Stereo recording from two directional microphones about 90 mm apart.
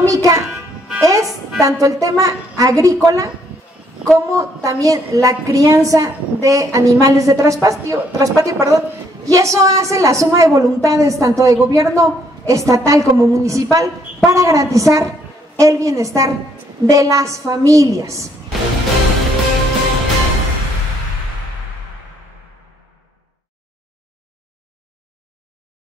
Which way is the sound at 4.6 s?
40° right (ahead or behind).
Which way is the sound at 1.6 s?
40° right (ahead or behind).